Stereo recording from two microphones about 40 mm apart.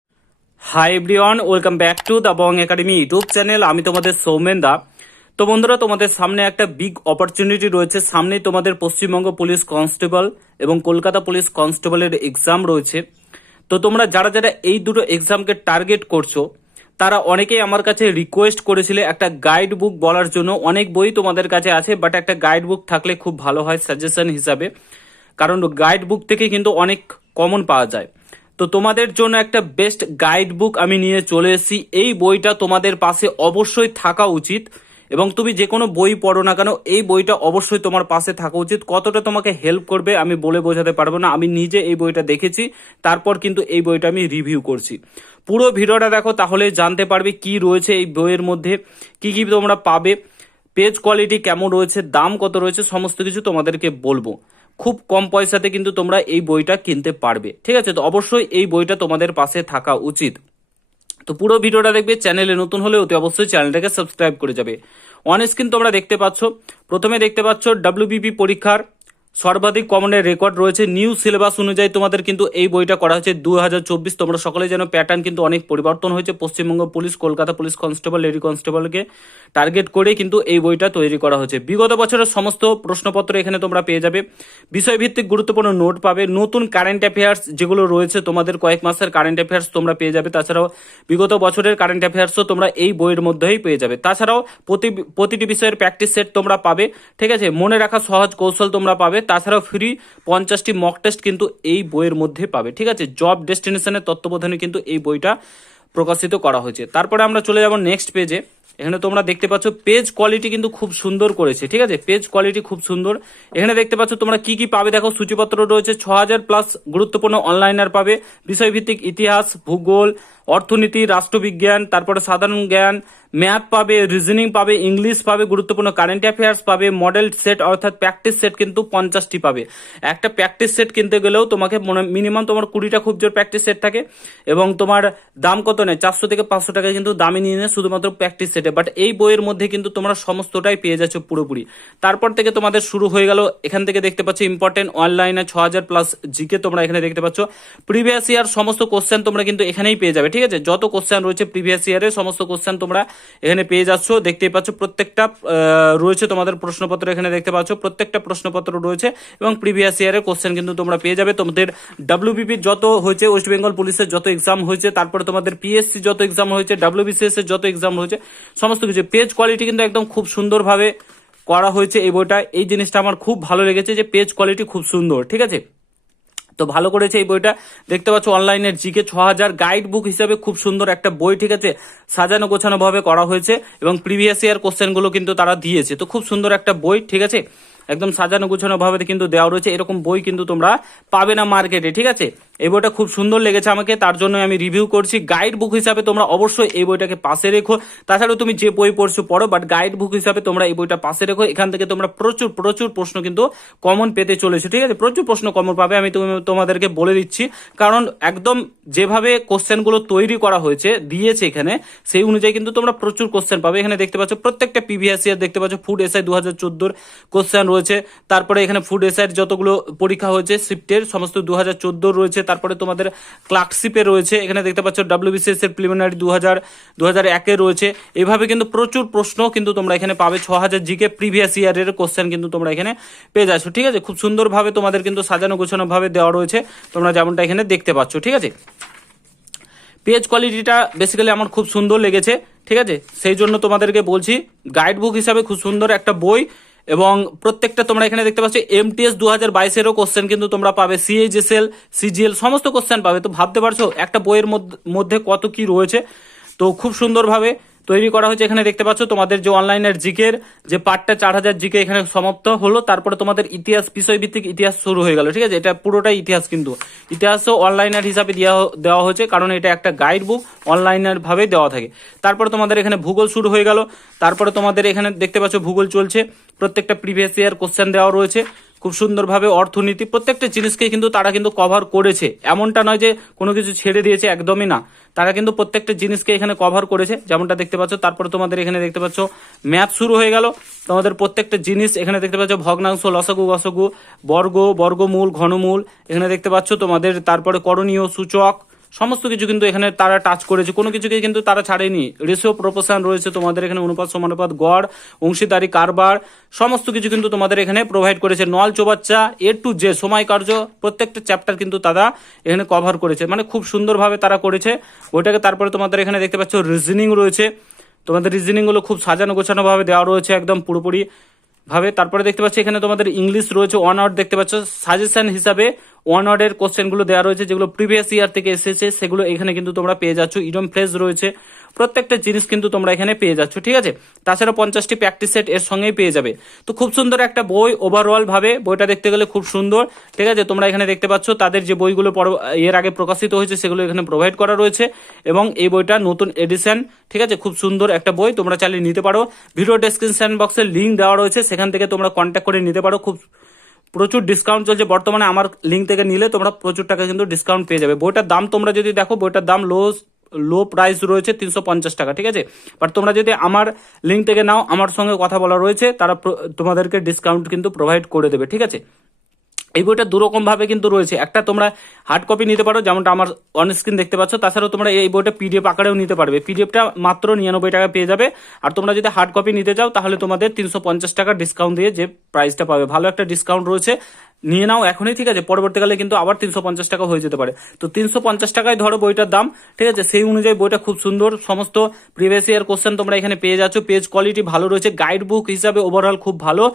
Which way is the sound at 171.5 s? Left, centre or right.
Left.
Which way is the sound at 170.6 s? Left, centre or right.
Left.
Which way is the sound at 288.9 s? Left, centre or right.
Centre.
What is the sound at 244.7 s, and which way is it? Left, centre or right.
Speech, left.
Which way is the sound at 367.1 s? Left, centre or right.
Left.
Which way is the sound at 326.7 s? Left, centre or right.
Left.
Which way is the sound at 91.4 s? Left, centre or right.
Left.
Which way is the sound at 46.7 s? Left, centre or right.
Left.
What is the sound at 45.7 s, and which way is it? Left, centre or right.
Speech, left.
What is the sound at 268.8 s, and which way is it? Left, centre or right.
Speech, left.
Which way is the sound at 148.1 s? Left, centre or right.
Centre.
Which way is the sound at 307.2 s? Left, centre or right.
Centre.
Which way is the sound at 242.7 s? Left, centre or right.
Left.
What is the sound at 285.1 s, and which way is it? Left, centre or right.
Speech, left.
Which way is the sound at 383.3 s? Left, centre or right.
Centre.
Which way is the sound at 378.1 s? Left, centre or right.
Left.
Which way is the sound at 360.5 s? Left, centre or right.
Left.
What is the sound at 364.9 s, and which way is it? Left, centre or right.
Speech, left.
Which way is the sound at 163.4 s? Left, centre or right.
Left.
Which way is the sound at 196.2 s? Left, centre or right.
Left.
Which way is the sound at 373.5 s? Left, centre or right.
Left.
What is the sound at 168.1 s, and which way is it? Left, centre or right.
Speech, left.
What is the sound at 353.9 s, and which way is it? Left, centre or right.
Speech, left.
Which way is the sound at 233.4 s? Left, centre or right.
Centre.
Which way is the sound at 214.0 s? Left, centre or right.
Centre.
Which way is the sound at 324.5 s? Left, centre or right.
Centre.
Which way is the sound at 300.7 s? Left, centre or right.
Centre.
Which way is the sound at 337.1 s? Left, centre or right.
Left.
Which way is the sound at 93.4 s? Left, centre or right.
Left.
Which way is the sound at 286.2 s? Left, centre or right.
Left.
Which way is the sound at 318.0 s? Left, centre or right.
Left.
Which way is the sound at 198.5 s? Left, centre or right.
Left.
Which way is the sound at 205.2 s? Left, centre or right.
Left.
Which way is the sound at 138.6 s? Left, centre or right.
Left.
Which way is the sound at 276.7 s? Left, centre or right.
Left.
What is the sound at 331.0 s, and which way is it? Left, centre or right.
A man's voice, left.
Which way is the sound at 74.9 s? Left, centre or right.
Left.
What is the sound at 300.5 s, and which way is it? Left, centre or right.
Speech, centre.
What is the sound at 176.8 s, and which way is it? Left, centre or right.
Speech, left.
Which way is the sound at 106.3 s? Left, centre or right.
Left.